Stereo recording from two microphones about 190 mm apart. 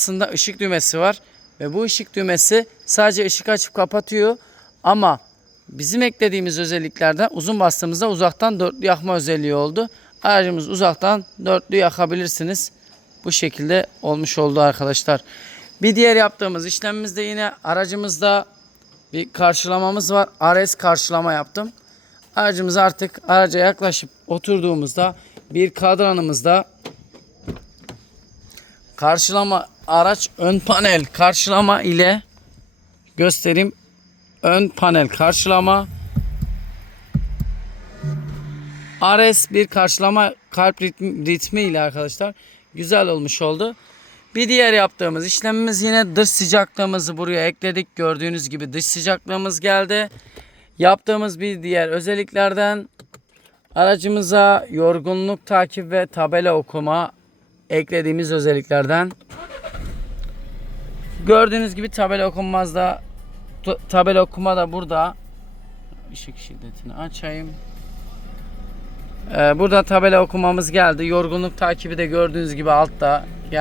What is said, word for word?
Aslında ışık düğmesi var ve bu ışık düğmesi sadece ışık açıp kapatıyor ama bizim eklediğimiz özelliklerden uzun bastığımızda uzaktan dörtlü yakma özelliği oldu. Aracımız uzaktan dörtlü yakabilirsiniz. Bu şekilde olmuş oldu arkadaşlar. Bir diğer yaptığımız işlemimizde yine aracımızda bir karşılamamız var. R S karşılama yaptım. Aracımız artık araca yaklaşıp oturduğumuzda bir kadranımızda karşılama araç ön panel karşılama ile göstereyim. Ön panel karşılama, R S bir karşılama kalp ritmi, ritmi ile arkadaşlar güzel olmuş oldu. Bir diğer yaptığımız işlemimiz yine dış sıcaklığımızı buraya ekledik. Gördüğünüz gibi dış sıcaklığımız geldi. Yaptığımız bir diğer özelliklerden aracımıza yorgunluk takip ve tabela okuma eklediğimiz özelliklerden. Gördüğünüz gibi tabela okunmazda tabela okuma da burada. Işık şiddetini açayım. Ee, burada tabela okumamız geldi. Yorgunluk takibi de gördüğünüz gibi altta.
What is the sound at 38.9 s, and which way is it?
Speech, 35° left (ahead or behind).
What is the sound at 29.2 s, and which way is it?
Speech, 25° left (ahead or behind).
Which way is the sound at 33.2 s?
45° left (ahead or behind).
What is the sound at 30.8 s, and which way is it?
Speech, centre (ahead or behind).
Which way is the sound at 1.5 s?
10° right (ahead or behind).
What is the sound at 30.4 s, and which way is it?
Speech, 45° left (ahead or behind).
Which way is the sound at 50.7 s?
5° right (ahead or behind).